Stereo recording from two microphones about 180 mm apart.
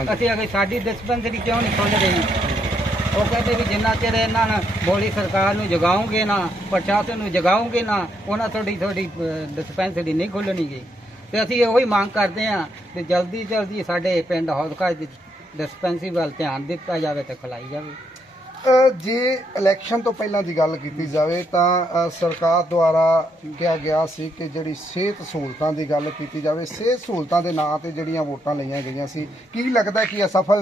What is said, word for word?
ਅਸੀਂ ਅਗੇ ਸਾਡੀ ਡਿਸਪੈਂਸਰੀ ਕਿਉਂ ਨਹੀਂ ਖੁੱਲ ਰਹੀ? ਉਹ ਕਹਿੰਦੇ ਵੀ ਜਿੰਨਾ ਚਿਰ ਇਹਨਾਂ ਨੇ ਬੋਲੀ ਸਰਕਾਰ ਨੂੰ ਜਗਾਓਗੇ ਨਾ, ਪ੍ਰਸ਼ਾਸਨ ਨੂੰ ਜਗਾਓਗੇ ਨਾ, ਉਹਨਾਂ ਤੁਹਾਡੀ ਤੁਹਾਡੀ ਡਿਸਪੈਂਸਰੀ ਨਹੀਂ ਖੁੱਲਣੀ ਗੀ। ਤੇ ਅਸੀਂ ਇਹੋ ਹੀ ਮੰਗ ਕਰਦੇ ਹਾਂ ਕਿ ਜਲਦੀ ਜਲਦੀ ਸਾਡੇ ਪਿੰਡ ਹੌਲਕਾ ਡਿਸਪੈਂਸਰੀ ਵੱਲ ਧਿਆਨ ਦਿੱਤਾ ਜਾਵੇ ਤੇ ਖੁਲਾਈ ਜਾਵੇ। ਜੇ ਇਲੈਕਸ਼ਨ ਤੋਂ ਪਹਿਲਾਂ ਦੀ ਗੱਲ ਕੀਤੀ ਜਾਵੇ ਤਾਂ ਸਰਕਾਰ ਦੁਆਰਾ ਕਿਹਾ ਗਿਆ ਸੀ ਕਿ ਜਿਹੜੀ ਸਿਹਤ ਸਹੂਲਤਾਂ ਦੀ ਗੱਲ ਕੀਤੀ ਜਾਵੇ, ਸਿਹਤ ਸਹੂਲਤਾਂ ਦੇ ਨਾਂ ਤੇ ਜਿਹੜੀਆਂ ਵੋਟਾਂ ਲਈਆਂ ਗਈਆਂ ਸੀ, ਕੀ ਲੱਗਦਾ ਕਿ ਅਸਫਲ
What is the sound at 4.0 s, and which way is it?
Speech, centre (ahead or behind).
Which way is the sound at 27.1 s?
15° left (ahead or behind).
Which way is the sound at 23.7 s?
15° left (ahead or behind).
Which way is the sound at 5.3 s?
Centre (ahead or behind).